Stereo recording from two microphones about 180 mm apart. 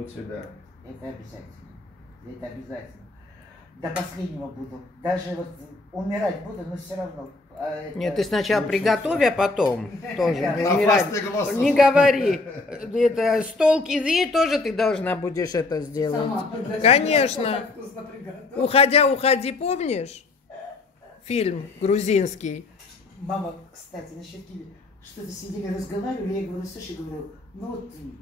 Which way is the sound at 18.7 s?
35° left (ahead or behind).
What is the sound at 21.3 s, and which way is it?
Speech, 35° left (ahead or behind).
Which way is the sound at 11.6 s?
5° right (ahead or behind).